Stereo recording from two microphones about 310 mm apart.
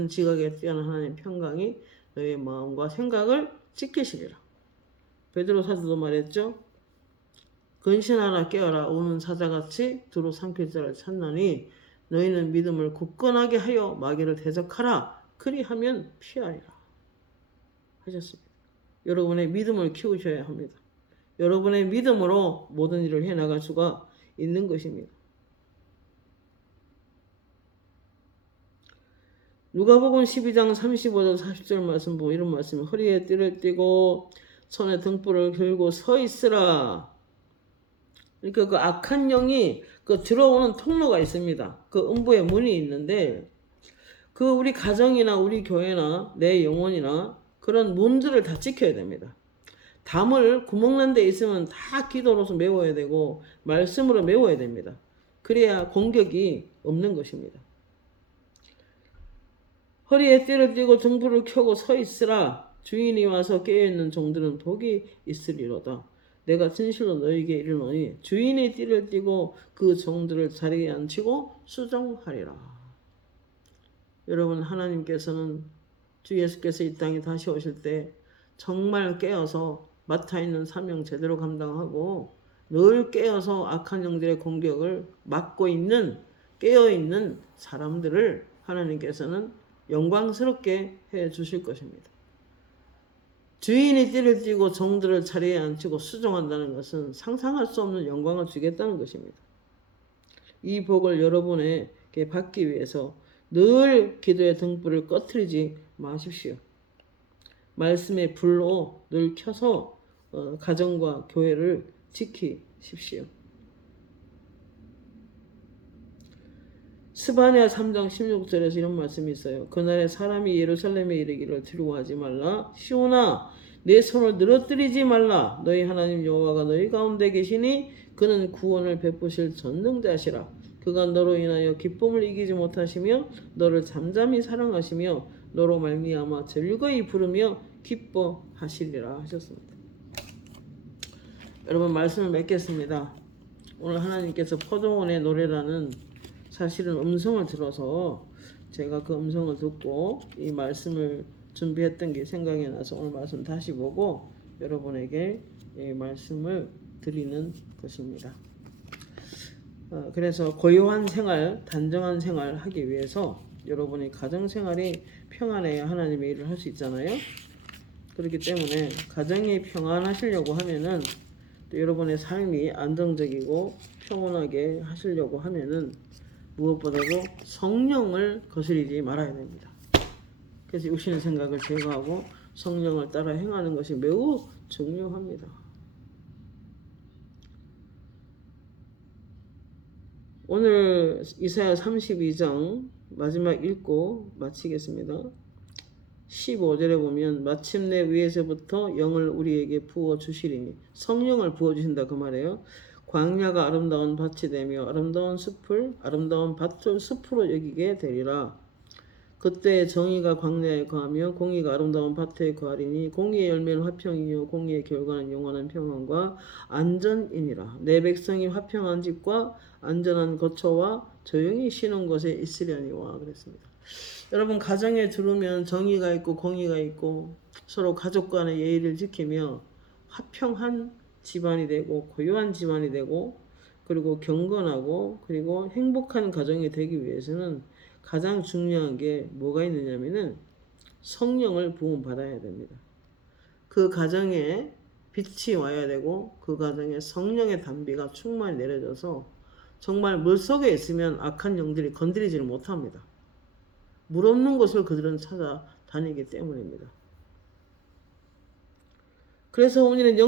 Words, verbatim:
지각에 뛰어난 하나님의 평강이 너희의 마음과 생각을 지키시리라. 베드로 사도도 말했죠. 근신하라 깨어라 오는 사자같이 두루 삼킬 자를 찾나니 너희는 믿음을 굳건하게 하여 마귀를 대적하라. 그리하면 피하리라 하셨습니다. 여러분의 믿음을 키우셔야 합니다. 여러분의 믿음으로 모든 일을 해나갈 수가 있는 것입니다. 누가복음 십이 장 삼십오 절 사십 절 말씀 보면 이런 말씀, 허리에 띠를 띠고 손에 등불을 들고 서 있으라. 그러니까 그 악한 영이 그 들어오는 통로가 있습니다. 그 음부의 문이 있는데 그 우리 가정이나 우리 교회나 내 영혼이나 그런 문들을 다 지켜야 됩니다. 담을 구멍난 데 있으면 다 기도로서 메워야 되고 말씀으로 메워야 됩니다. 그래야 공격이 없는 것입니다. 허리에 띠를 띠고 등불을 켜고 서 있으라. 주인이 와서 깨어있는 종들은 복이 있으리로다. 내가 진실로 너희에게 이르노니 주인이 띠를 띠고 그 종들을 자리에 앉히고 수종하리라. 여러분, 하나님께서는 주 예수께서 이 땅에 다시 오실 때 정말 깨어서 맡아있는 사명 제대로 감당하고 늘 깨어서 악한 영들의 공격을 막고 있는 깨어있는 사람들을 하나님께서는 영광스럽게 해 주실 것입니다. 주인이 띠를 띠고 종들을 자리에 앉히고 수종한다는 것은 상상할 수 없는 영광을 주겠다는 것입니다. 이 복을 여러분에게 받기 위해서 늘 기도의 등불을 꺼트리지 마십시오. 말씀의 불로 늘 켜서 가정과 교회를 지키십시오. 스바냐 삼 장 십육 절에서 이런 말씀이 있어요. 그날에 사람이 예루살렘에 이르기를 두려워하지 말라. 시온아 내 손을 늘어뜨리지 말라. 너희 하나님 여호와가 너희 가운데 계시니 그는 구원을 베푸실 전능자시라. 그가 너로 인하여 기쁨을 이기지 못하시며 너를 잠잠히 사랑하시며 너로 말미암아 즐거이 부르며 기뻐하시리라 하셨습니다. 여러분, 말씀을 맺겠습니다. 오늘 하나님께서 포도원의 노래라는 사실은 음성을 들어서 제가 그 음성을 듣고 이 말씀을 준비했던 게 생각이 나서 오늘 말씀 다시 보고 여러분에게 이 말씀을 드리는 것입니다. 어, 그래서 고요한 생활, 단정한 생활 하기 위해서 여러분이 가정생활이 평안해야 하나님의 일을 할 수 있잖아요. 그렇기 때문에 가정이 평안하시려고 하면은 또 여러분의 삶이 안정적이고 평온하게 하시려고 하면은 무엇보다도 성령을 거스리지 말아야 됩니다. 그래서 육신의 생각을 제거하고 성령을 따라 행하는 것이 매우 중요합니다. 오늘 이사야 삼십이 장 마지막 읽고 마치겠습니다. 십오 절에 보면 마침내 위에서부터 영을 우리에게 부어주시리니, 성령을 부어주신다 그 말이에요. 광야가 아름다운 밭이 되며 아름다운 숲을 아름다운 밭을 숲으로 여기게 되리라. 그때 정의가 광야에 거하며 공의가 아름다운 밭에 거하리니 공의의 열매는 화평이요 공의의 결과는 영원한 평안과 안전이니라. 내 백성이 화평한 집과 안전한 거처와 조용히 쉬는 곳에 있으려니와 그랬습니다. 여러분, 가정에 들어오면 정의가 있고 공의가 있고 서로 가족 간의 예의를 지키며 화평한 집안이 되고 고요한 집안이 되고 그리고 경건하고 그리고 행복한 가정이 되기 위해서는 가장 중요한 게 뭐가 있느냐면은 성령을 부음 받아야 됩니다. 그 가정에 빛이 와야 되고 그 가정에 성령의 단비가 충만히 내려져서 정말 물속에 있으면 악한 영들이 건드리지를 못합니다. 물 없는 곳을 그들은 찾아다니기 때문입니다. 그래서 우리는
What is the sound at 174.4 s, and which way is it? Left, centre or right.
Speech, right.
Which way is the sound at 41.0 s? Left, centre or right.
Centre.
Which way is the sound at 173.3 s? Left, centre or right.
Right.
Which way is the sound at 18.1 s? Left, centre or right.
Centre.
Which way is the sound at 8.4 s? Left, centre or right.
Centre.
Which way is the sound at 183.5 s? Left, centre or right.
Centre.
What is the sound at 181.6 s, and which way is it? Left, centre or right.
Speech, right.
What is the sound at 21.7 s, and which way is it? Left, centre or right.
Speech, centre.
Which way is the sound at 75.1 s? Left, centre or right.
Left.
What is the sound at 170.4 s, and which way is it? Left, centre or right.
Speech, right.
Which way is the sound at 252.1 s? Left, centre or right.
Left.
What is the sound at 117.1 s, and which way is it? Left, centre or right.
A woman's voice, centre.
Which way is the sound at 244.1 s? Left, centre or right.
Centre.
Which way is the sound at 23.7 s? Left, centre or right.
Centre.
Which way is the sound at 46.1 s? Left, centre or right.
Right.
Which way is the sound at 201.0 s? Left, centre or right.
Centre.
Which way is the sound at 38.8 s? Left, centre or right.
Centre.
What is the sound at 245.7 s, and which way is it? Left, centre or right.
Speech, left.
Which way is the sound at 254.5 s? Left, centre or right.
Left.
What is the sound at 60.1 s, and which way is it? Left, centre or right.
Speech, centre.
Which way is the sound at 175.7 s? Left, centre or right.
Right.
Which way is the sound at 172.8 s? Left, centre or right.
Right.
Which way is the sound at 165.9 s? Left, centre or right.
Centre.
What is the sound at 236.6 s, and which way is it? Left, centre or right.
Speech, centre.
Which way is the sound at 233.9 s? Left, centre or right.
Centre.